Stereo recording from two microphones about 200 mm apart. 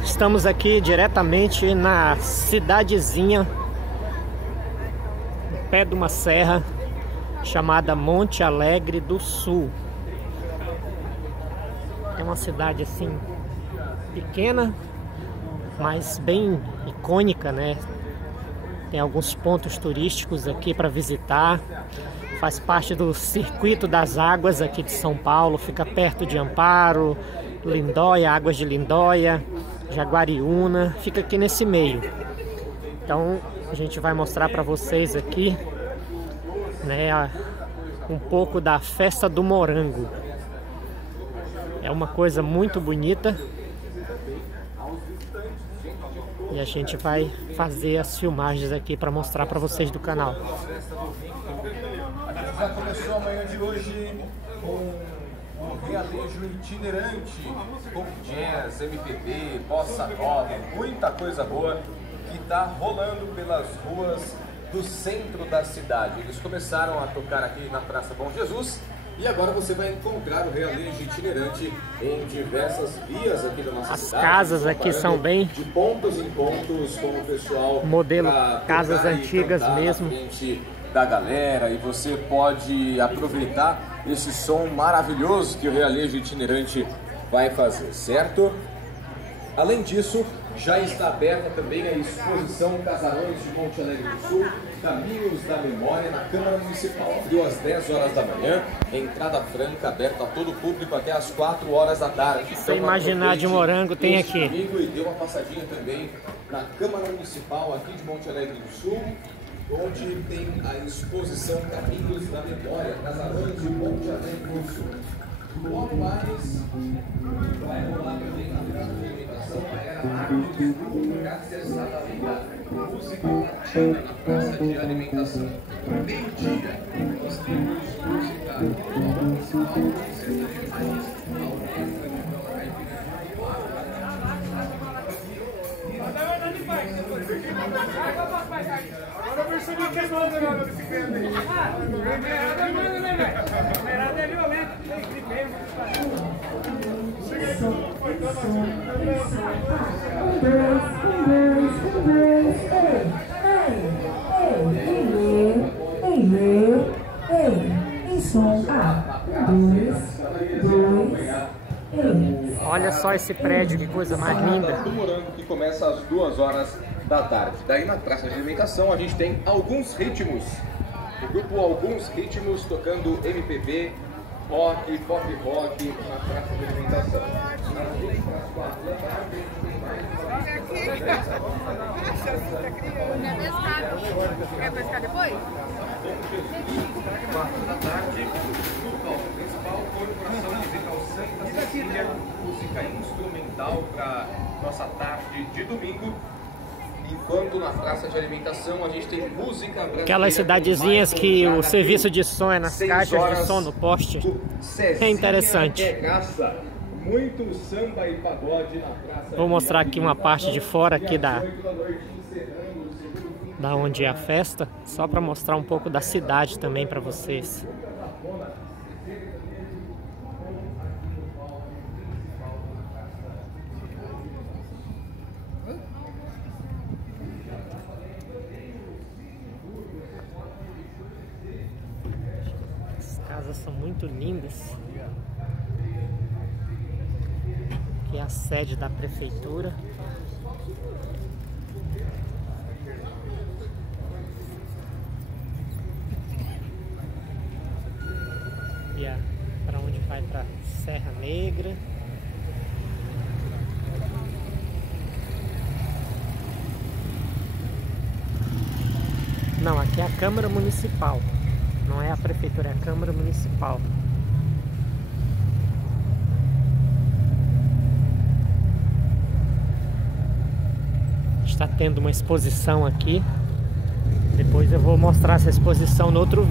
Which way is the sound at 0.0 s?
30° right (ahead or behind).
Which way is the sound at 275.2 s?
15° right (ahead or behind).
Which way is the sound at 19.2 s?
30° right (ahead or behind).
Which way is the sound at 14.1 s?
40° right (ahead or behind).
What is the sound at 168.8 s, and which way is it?
A man's voice, 35° left (ahead or behind).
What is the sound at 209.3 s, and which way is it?
Speech, 30° right (ahead or behind).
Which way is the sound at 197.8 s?
20° left (ahead or behind).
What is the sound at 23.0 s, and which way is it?
A woman's voice, 30° right (ahead or behind).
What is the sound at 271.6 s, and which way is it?
Speech, 30° right (ahead or behind).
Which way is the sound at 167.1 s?
50° left (ahead or behind).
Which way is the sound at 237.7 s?
30° right (ahead or behind).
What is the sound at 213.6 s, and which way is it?
Speech, 40° right (ahead or behind).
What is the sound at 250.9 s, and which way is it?
Speech, 35° right (ahead or behind).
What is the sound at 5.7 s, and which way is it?
Speech, 35° right (ahead or behind).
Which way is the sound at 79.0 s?
15° right (ahead or behind).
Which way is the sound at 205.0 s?
30° right (ahead or behind).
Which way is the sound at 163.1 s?
15° right (ahead or behind).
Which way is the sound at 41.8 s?
30° right (ahead or behind).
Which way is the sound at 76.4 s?
35° left (ahead or behind).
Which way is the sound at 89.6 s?
50° right (ahead or behind).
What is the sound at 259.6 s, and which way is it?
Speech, 15° right (ahead or behind).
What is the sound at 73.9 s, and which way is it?
A man's voice, 20° right (ahead or behind).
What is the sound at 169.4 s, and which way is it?
A man's voice, 55° left (ahead or behind).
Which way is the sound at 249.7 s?
25° right (ahead or behind).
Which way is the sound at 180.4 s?
55° right (ahead or behind).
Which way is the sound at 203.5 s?
30° right (ahead or behind).